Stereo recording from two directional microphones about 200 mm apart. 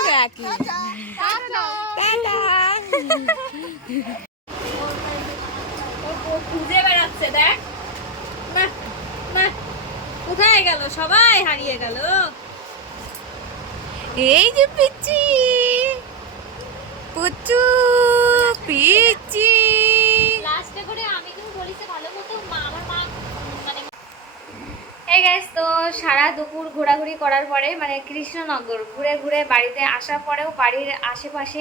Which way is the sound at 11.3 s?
10° left (ahead or behind).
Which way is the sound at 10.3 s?
35° left (ahead or behind).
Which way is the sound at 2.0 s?
30° left (ahead or behind).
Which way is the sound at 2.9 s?
15° left (ahead or behind).